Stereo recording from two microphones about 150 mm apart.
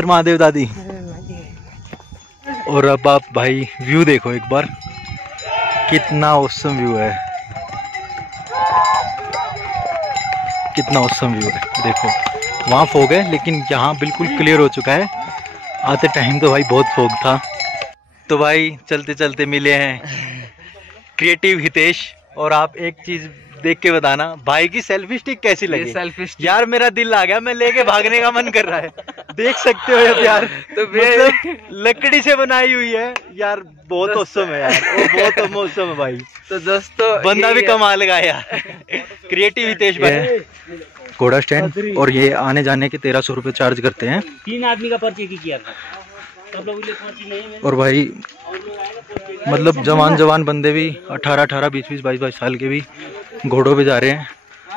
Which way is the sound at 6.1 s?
20° right (ahead or behind).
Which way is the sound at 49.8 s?
20° right (ahead or behind).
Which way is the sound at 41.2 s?
20° right (ahead or behind).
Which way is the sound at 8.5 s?
15° left (ahead or behind).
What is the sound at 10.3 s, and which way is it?
Run, 10° right (ahead or behind).